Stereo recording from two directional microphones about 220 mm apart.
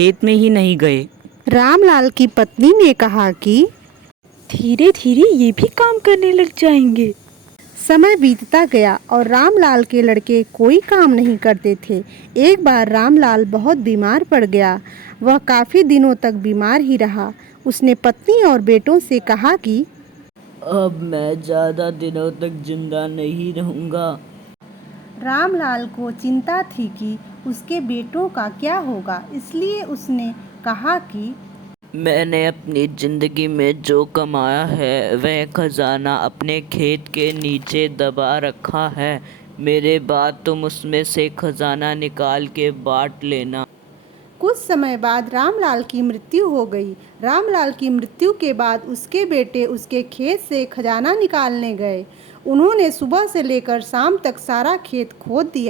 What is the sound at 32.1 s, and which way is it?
Speech, 45° right (ahead or behind).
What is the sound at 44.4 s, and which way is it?
A woman's voice, 25° right (ahead or behind).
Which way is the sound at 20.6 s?
25° right (ahead or behind).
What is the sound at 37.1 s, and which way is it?
Speech, 40° right (ahead or behind).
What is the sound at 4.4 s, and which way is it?
Speech, 20° right (ahead or behind).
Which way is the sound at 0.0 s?
50° right (ahead or behind).